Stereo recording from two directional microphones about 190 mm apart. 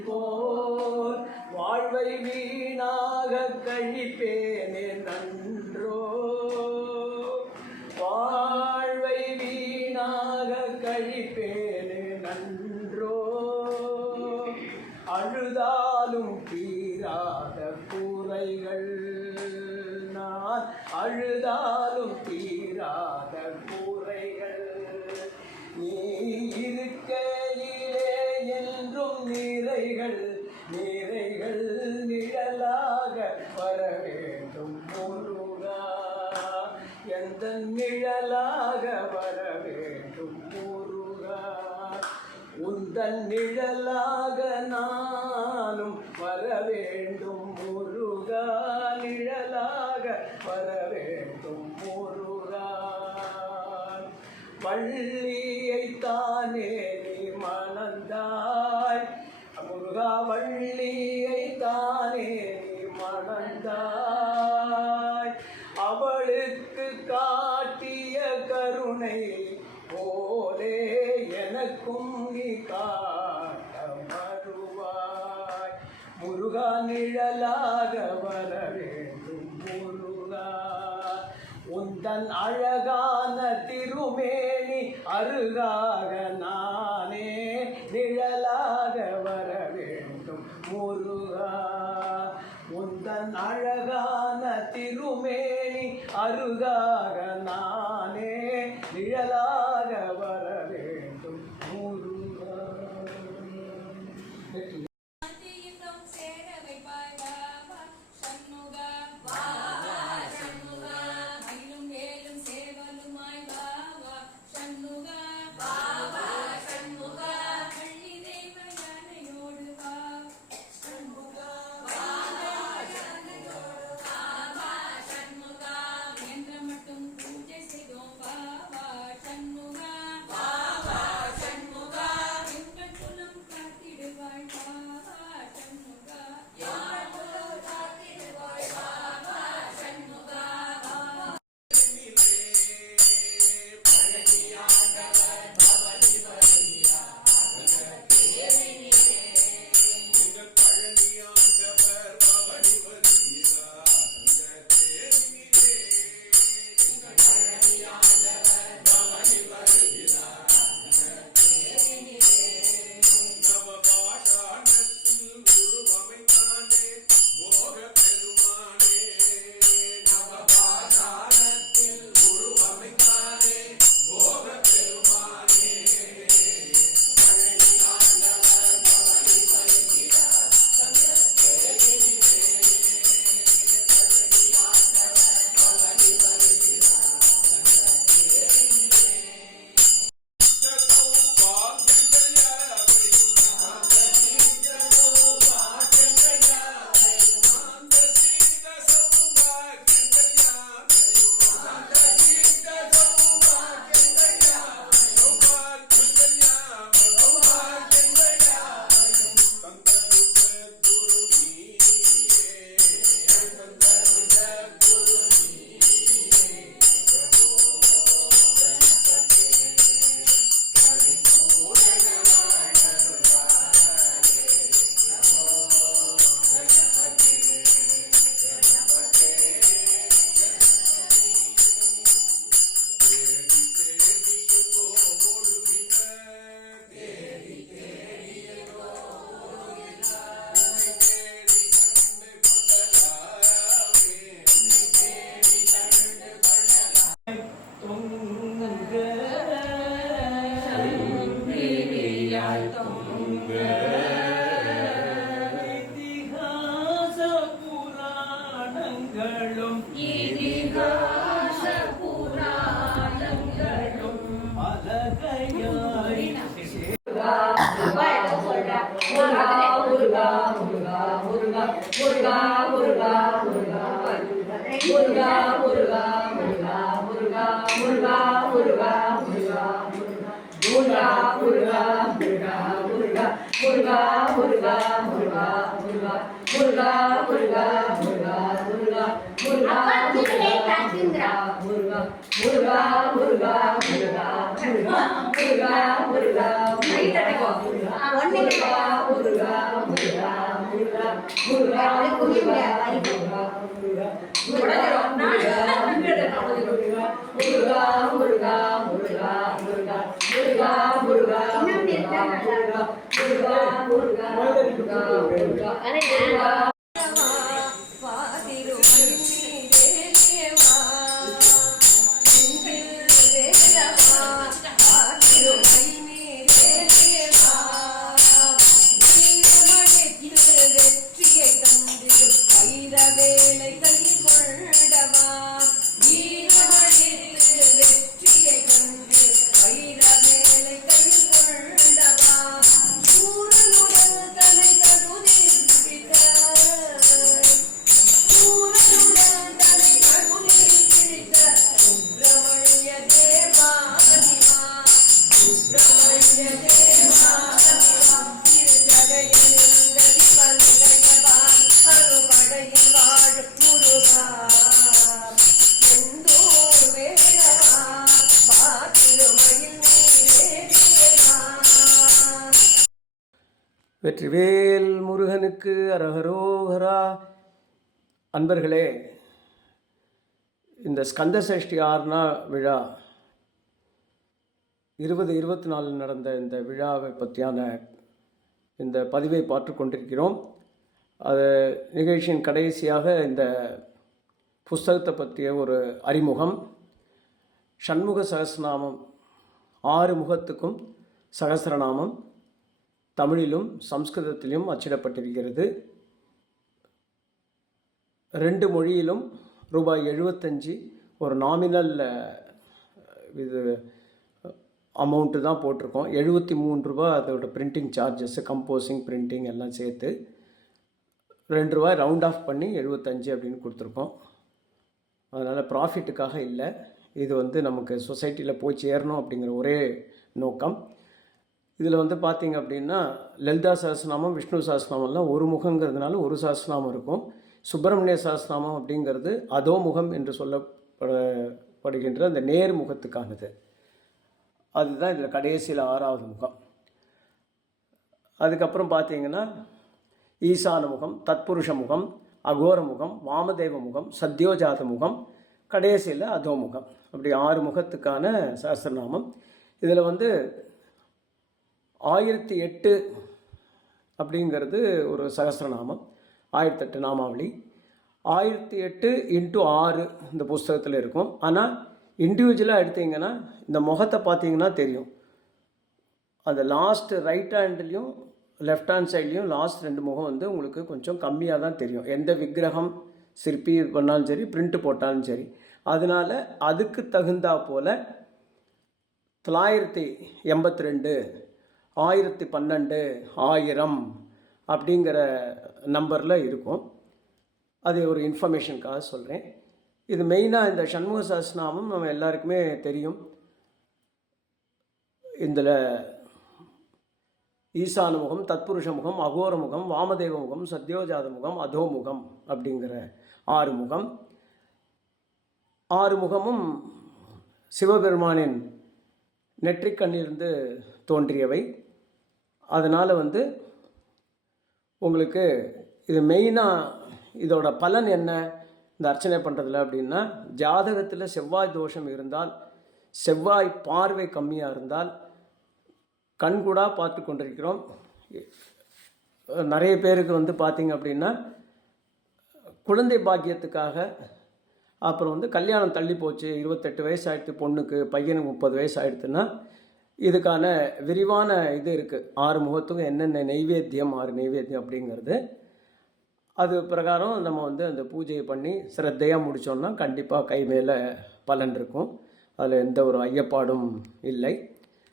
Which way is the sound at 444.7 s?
15° right (ahead or behind).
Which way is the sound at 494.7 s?
20° right (ahead or behind).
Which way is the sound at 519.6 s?
20° right (ahead or behind).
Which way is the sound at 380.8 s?
15° right (ahead or behind).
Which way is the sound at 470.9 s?
15° right (ahead or behind).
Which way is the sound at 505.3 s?
20° right (ahead or behind).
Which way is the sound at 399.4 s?
20° right (ahead or behind).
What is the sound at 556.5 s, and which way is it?
Speech, 20° right (ahead or behind).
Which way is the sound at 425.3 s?
20° right (ahead or behind).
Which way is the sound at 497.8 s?
20° right (ahead or behind).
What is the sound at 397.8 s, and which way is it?
A man's voice, 20° right (ahead or behind).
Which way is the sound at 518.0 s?
15° right (ahead or behind).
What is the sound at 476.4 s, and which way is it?
Speech, 20° right (ahead or behind).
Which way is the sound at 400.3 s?
20° right (ahead or behind).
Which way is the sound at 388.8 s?
20° right (ahead or behind).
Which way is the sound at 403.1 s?
20° right (ahead or behind).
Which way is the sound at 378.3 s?
20° right (ahead or behind).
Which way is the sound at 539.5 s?
20° right (ahead or behind).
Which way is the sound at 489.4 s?
20° right (ahead or behind).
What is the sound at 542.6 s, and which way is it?
Speech, 20° right (ahead or behind).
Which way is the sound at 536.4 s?
20° right (ahead or behind).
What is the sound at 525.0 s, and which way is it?
Speech, 20° right (ahead or behind).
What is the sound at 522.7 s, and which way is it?
A man's voice, 15° right (ahead or behind).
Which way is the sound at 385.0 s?
20° right (ahead or behind).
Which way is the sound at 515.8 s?
15° right (ahead or behind).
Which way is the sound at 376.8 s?
15° right (ahead or behind).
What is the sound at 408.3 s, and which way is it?
A man's voice, 20° right (ahead or behind).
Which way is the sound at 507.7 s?
15° right (ahead or behind).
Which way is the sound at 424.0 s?
15° right (ahead or behind).